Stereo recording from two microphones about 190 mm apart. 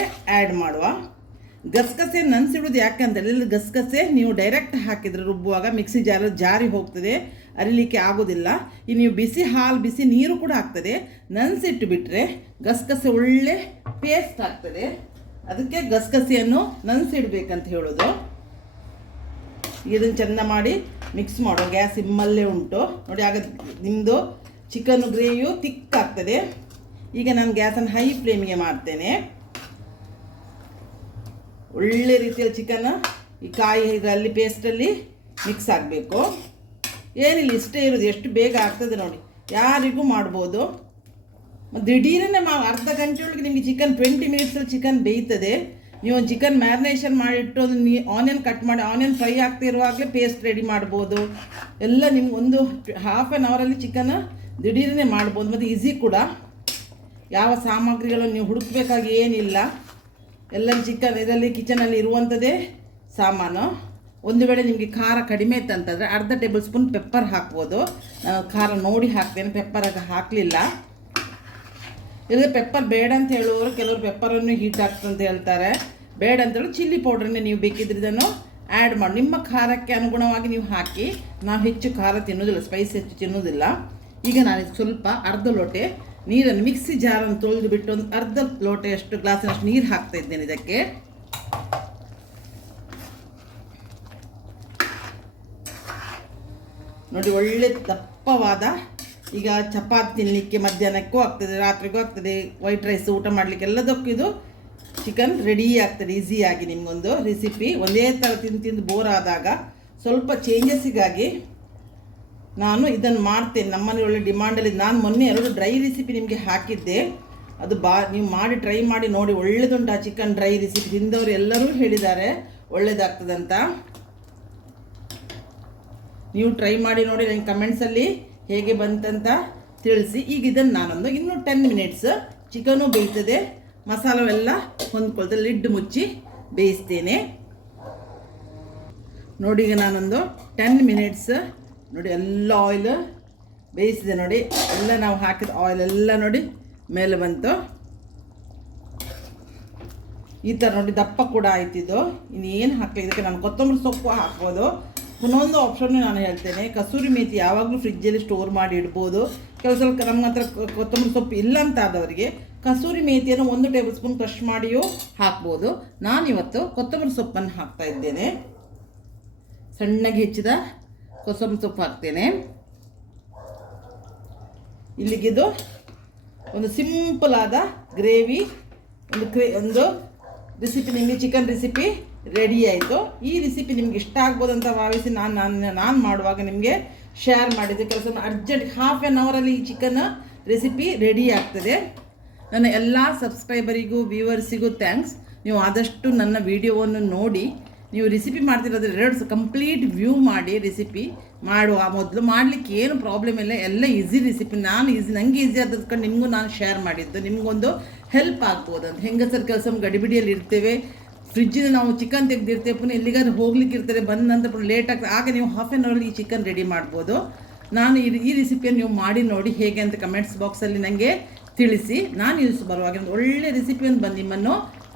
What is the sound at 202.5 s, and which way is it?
Speech, 50° right (ahead or behind).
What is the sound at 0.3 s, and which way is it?
A woman's voice, 50° right (ahead or behind).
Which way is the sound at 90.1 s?
60° right (ahead or behind).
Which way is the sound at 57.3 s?
55° right (ahead or behind).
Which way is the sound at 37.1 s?
50° right (ahead or behind).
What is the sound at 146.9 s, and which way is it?
A woman's voice, 45° right (ahead or behind).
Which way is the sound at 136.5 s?
65° right (ahead or behind).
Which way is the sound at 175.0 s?
55° right (ahead or behind).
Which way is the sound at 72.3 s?
55° right (ahead or behind).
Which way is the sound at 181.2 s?
50° right (ahead or behind).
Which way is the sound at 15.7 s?
50° right (ahead or behind).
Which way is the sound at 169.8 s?
60° right (ahead or behind).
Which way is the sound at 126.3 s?
65° right (ahead or behind).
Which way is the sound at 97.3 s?
50° right (ahead or behind).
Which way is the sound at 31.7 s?
50° right (ahead or behind).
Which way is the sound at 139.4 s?
55° right (ahead or behind).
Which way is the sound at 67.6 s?
55° right (ahead or behind).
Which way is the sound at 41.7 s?
50° right (ahead or behind).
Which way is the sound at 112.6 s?
50° right (ahead or behind).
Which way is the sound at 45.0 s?
50° right (ahead or behind).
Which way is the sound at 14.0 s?
50° right (ahead or behind).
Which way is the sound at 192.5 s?
50° right (ahead or behind).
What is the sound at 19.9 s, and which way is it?
A woman's voice, 50° right (ahead or behind).